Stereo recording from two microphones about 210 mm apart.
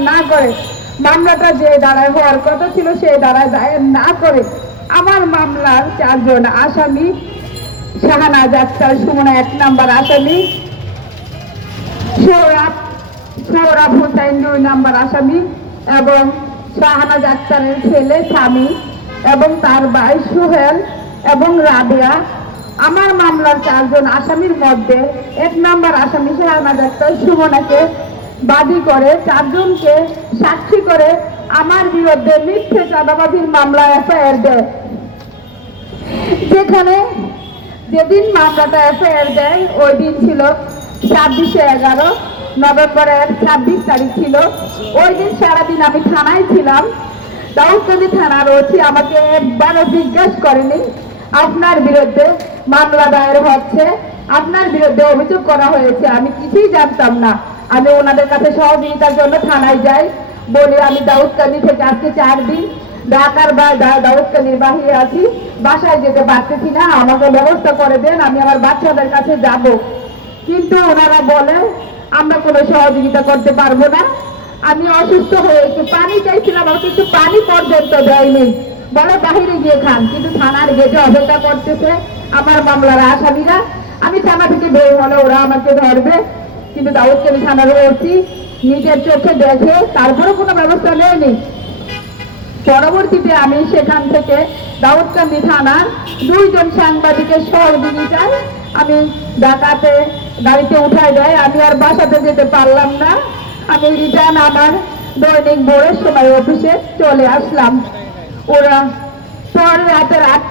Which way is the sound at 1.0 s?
50° left (ahead or behind).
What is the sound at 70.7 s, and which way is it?
A woman's voice, 45° left (ahead or behind).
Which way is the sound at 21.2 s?
45° left (ahead or behind).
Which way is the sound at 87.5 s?
50° left (ahead or behind).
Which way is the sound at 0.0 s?
50° left (ahead or behind).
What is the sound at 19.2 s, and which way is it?
A woman's voice, 45° left (ahead or behind).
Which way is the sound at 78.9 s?
45° left (ahead or behind).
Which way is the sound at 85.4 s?
50° left (ahead or behind).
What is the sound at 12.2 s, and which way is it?
A woman's voice, 45° left (ahead or behind).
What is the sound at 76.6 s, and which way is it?
A woman's voice, 50° left (ahead or behind).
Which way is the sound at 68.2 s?
50° left (ahead or behind).